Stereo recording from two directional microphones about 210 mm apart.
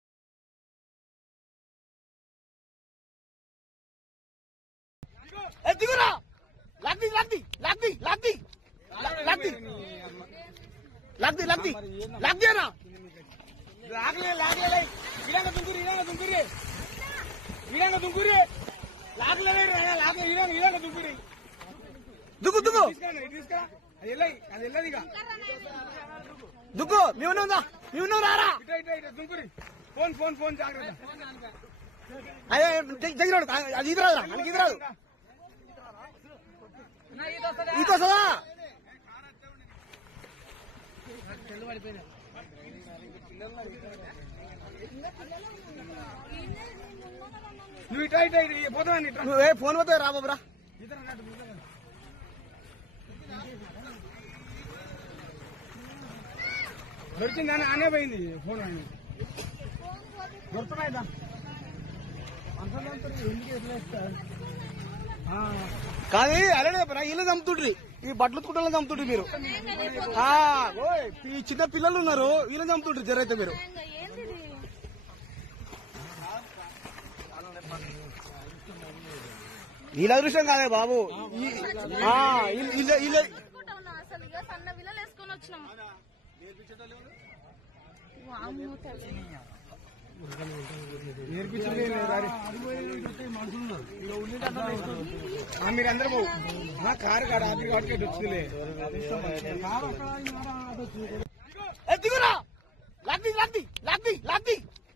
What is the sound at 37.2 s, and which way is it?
A man's voice, 45° left (ahead or behind).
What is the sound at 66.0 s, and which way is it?
Speech, centre (ahead or behind).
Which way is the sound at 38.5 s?
55° left (ahead or behind).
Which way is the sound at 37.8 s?
10° right (ahead or behind).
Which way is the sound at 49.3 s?
5° right (ahead or behind).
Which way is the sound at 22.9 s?
35° left (ahead or behind).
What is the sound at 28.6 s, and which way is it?
A man's voice, 55° left (ahead or behind).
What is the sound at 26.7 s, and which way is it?
A man's voice, 5° right (ahead or behind).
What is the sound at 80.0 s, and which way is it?
A man's voice, 5° right (ahead or behind).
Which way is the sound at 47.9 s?
55° left (ahead or behind).